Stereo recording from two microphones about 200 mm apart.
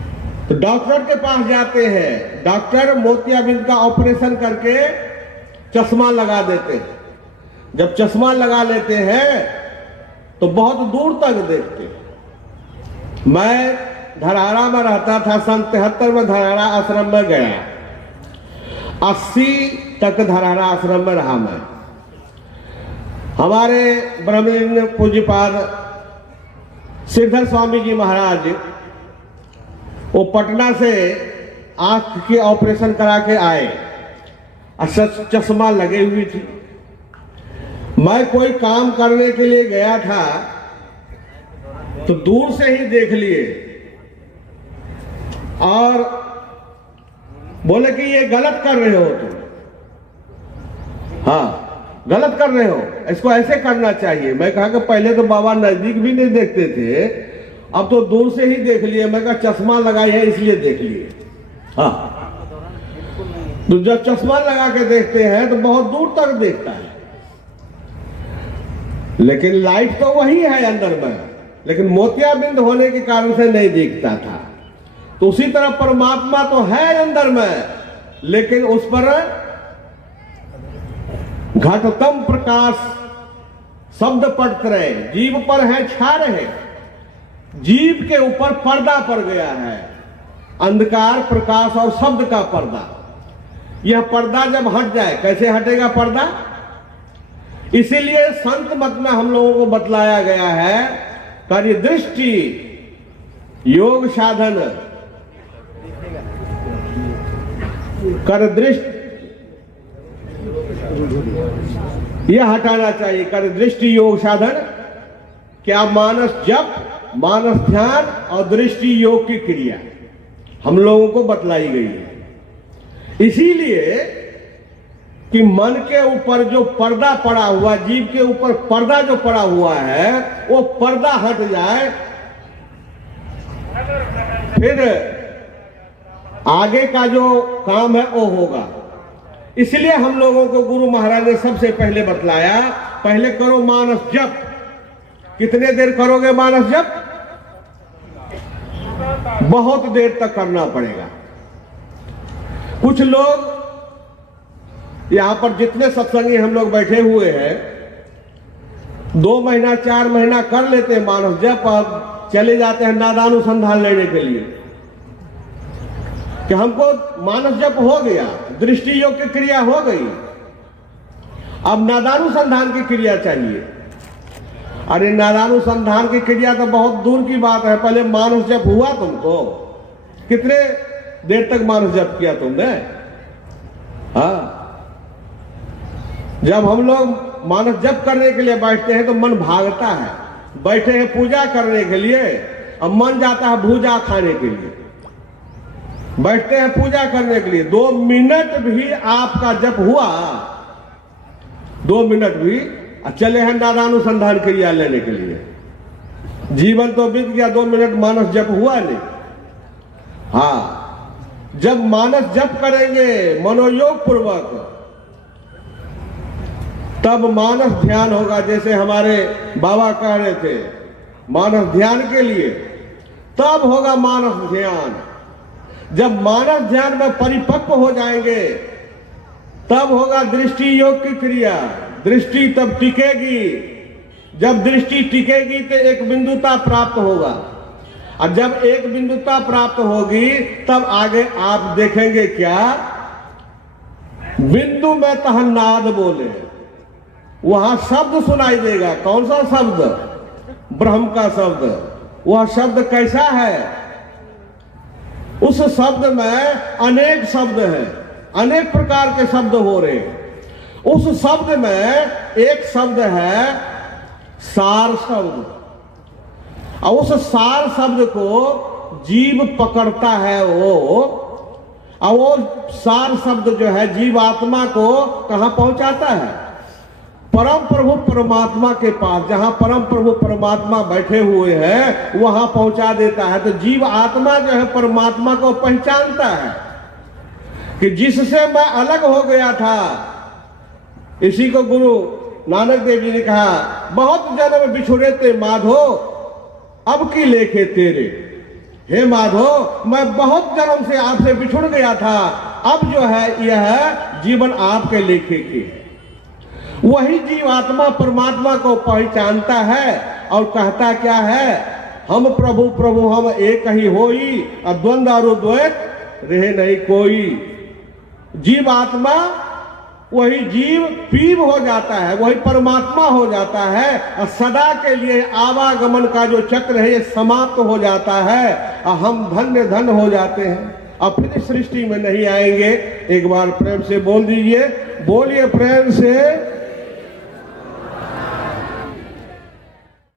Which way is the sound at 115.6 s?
25° right (ahead or behind).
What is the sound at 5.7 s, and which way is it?
A man's voice, 35° right (ahead or behind).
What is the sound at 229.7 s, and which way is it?
A man's voice, 30° right (ahead or behind).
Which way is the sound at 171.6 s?
25° right (ahead or behind).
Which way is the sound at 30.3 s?
30° right (ahead or behind).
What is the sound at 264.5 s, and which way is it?
A man's voice, 30° right (ahead or behind).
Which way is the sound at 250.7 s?
30° right (ahead or behind).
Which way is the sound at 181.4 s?
25° right (ahead or behind).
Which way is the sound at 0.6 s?
40° right (ahead or behind).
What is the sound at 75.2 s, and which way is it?
A man's voice, 25° right (ahead or behind).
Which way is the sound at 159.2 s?
30° right (ahead or behind).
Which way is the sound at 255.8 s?
30° right (ahead or behind).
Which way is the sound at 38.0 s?
25° left (ahead or behind).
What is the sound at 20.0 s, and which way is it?
Speech, 30° right (ahead or behind).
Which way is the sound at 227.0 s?
30° right (ahead or behind).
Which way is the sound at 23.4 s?
25° right (ahead or behind).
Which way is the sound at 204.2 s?
30° right (ahead or behind).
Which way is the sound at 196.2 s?
30° right (ahead or behind).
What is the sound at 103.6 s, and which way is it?
A man's voice, 25° right (ahead or behind).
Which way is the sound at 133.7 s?
45° right (ahead or behind).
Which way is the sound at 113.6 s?
25° right (ahead or behind).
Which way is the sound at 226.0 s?
30° right (ahead or behind).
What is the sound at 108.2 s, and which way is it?
A man's voice, 25° right (ahead or behind).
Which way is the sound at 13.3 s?
30° right (ahead or behind).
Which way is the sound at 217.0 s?
30° right (ahead or behind).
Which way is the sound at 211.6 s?
30° right (ahead or behind).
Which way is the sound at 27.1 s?
30° right (ahead or behind).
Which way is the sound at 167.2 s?
30° right (ahead or behind).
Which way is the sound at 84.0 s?
25° right (ahead or behind).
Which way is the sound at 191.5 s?
25° right (ahead or behind).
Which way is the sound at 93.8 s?
25° right (ahead or behind).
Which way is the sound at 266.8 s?
30° right (ahead or behind).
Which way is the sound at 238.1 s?
30° right (ahead or behind).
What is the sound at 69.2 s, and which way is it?
A man's voice, 25° right (ahead or behind).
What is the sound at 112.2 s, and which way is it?
A man's voice, 25° right (ahead or behind).